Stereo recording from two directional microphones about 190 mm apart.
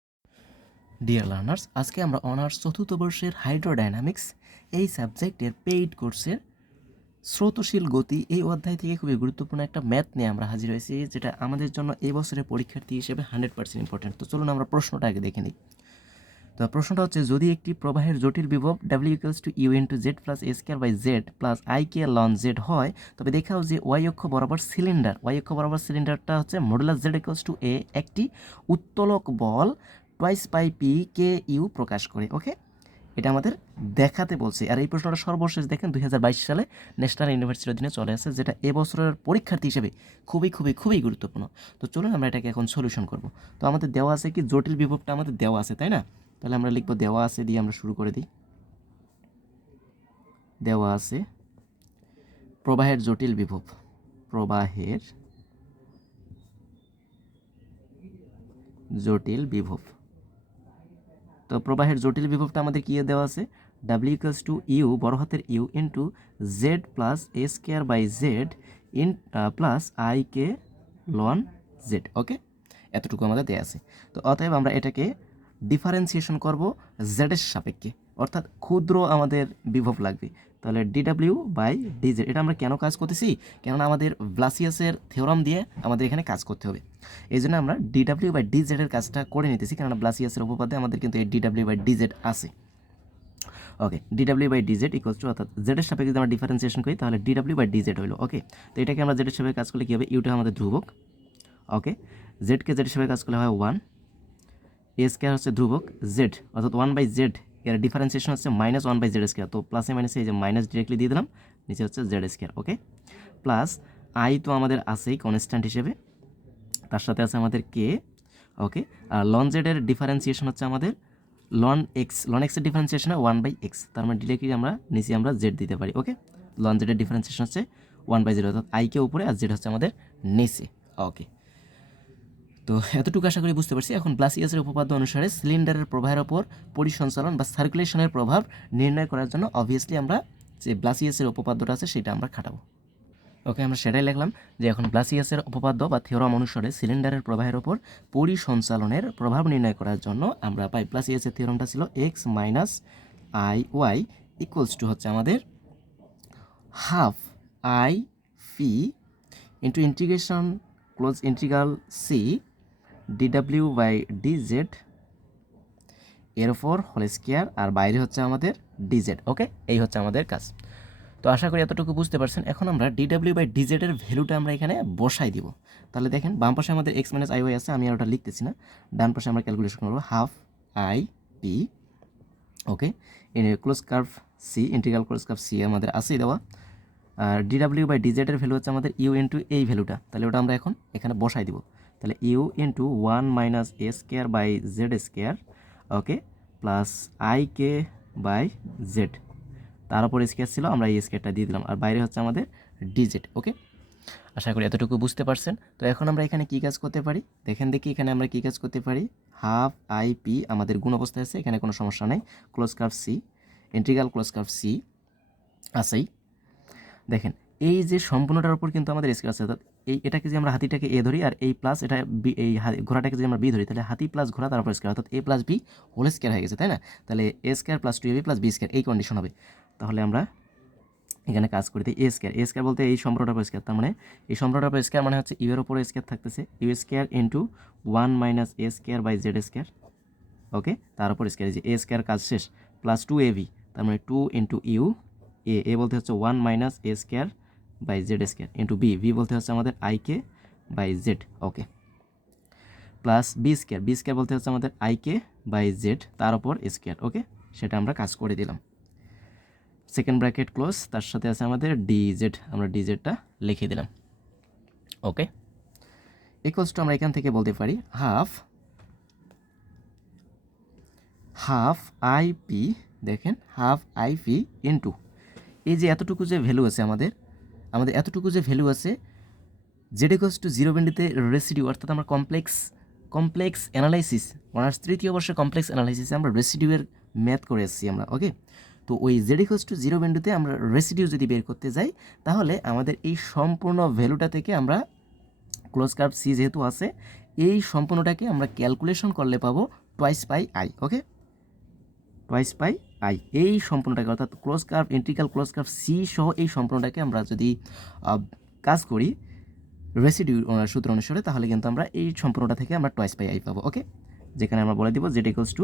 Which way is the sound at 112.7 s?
5° right (ahead or behind).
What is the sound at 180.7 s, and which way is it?
Speech, 30° right (ahead or behind).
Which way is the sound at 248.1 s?
5° right (ahead or behind).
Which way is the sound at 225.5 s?
20° right (ahead or behind).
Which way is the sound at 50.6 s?
25° right (ahead or behind).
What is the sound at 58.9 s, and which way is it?
Speech, 15° right (ahead or behind).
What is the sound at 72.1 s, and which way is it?
Speech, 25° right (ahead or behind).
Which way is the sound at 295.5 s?
10° right (ahead or behind).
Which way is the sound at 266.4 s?
20° right (ahead or behind).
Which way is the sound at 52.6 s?
25° right (ahead or behind).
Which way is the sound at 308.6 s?
10° right (ahead or behind).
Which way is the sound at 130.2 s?
20° right (ahead or behind).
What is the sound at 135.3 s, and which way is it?
Speech, 20° right (ahead or behind).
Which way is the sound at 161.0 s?
15° right (ahead or behind).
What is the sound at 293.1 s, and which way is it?
Speech, 15° right (ahead or behind).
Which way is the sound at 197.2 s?
10° right (ahead or behind).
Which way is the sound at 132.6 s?
25° right (ahead or behind).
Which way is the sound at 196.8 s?
10° left (ahead or behind).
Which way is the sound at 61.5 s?
15° right (ahead or behind).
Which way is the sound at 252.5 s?
10° right (ahead or behind).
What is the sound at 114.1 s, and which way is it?
Speech, 5° right (ahead or behind).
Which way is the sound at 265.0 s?
5° right (ahead or behind).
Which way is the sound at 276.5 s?
15° right (ahead or behind).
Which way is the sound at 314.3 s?
15° right (ahead or behind).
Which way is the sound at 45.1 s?
30° right (ahead or behind).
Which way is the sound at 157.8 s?
25° right (ahead or behind).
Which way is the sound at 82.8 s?
30° right (ahead or behind).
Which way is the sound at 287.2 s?
15° right (ahead or behind).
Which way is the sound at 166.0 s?
15° right (ahead or behind).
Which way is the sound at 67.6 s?
15° right (ahead or behind).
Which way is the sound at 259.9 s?
5° right (ahead or behind).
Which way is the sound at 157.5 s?
25° right (ahead or behind).